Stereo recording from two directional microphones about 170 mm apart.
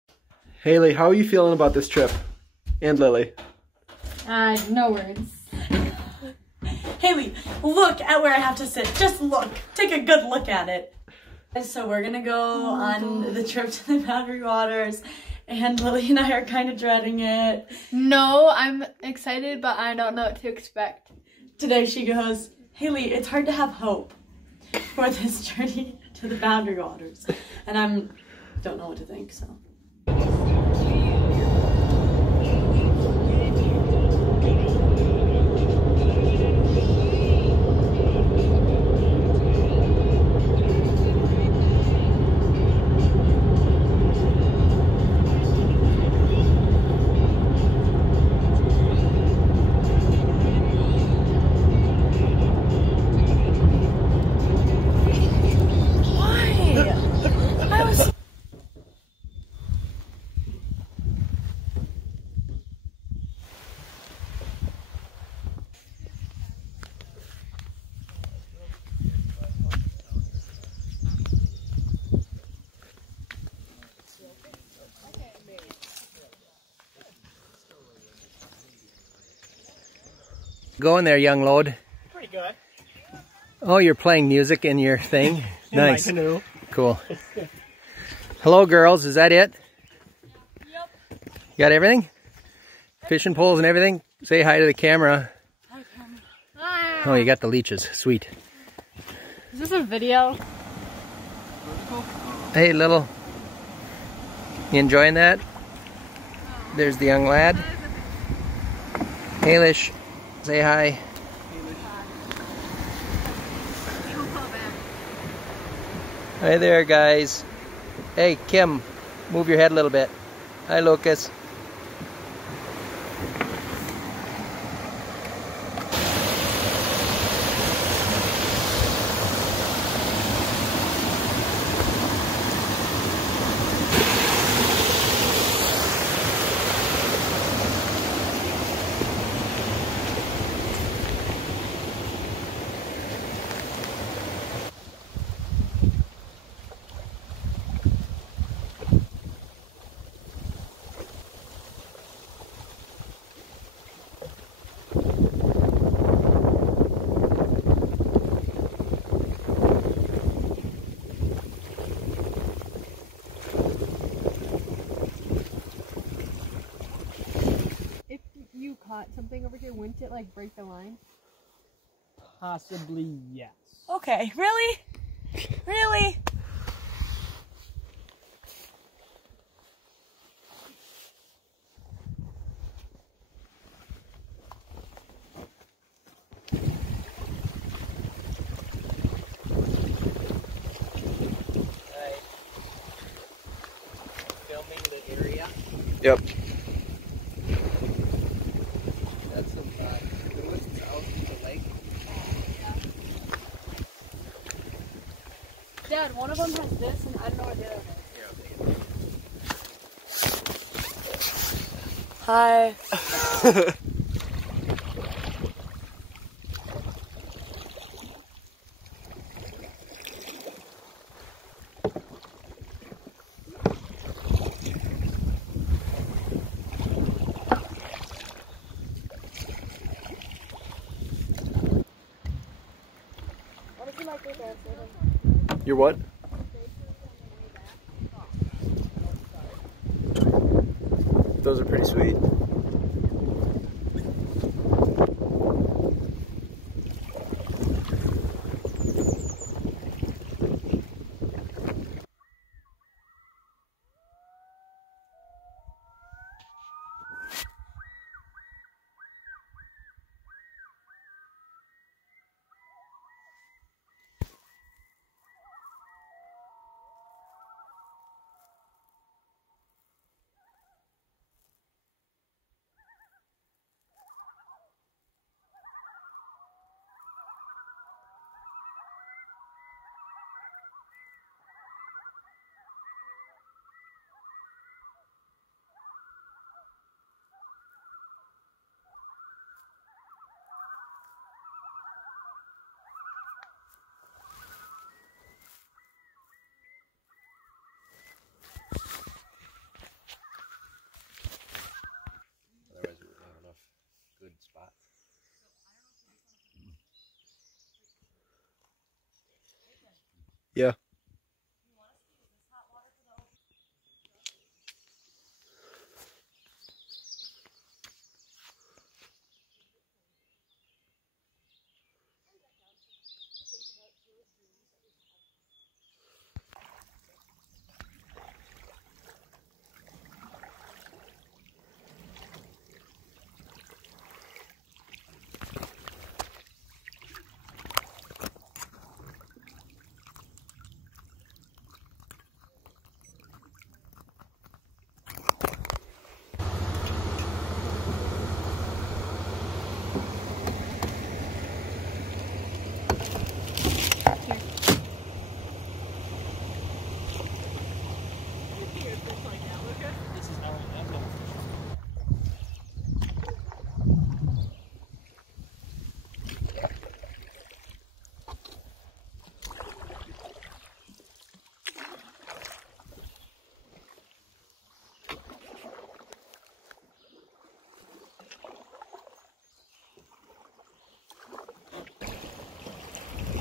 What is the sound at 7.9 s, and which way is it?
Speech, centre (ahead or behind).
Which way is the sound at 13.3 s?
Centre (ahead or behind).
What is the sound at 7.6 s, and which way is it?
A woman's voice, 10° left (ahead or behind).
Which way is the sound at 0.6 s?
10° right (ahead or behind).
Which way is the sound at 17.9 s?
Centre (ahead or behind).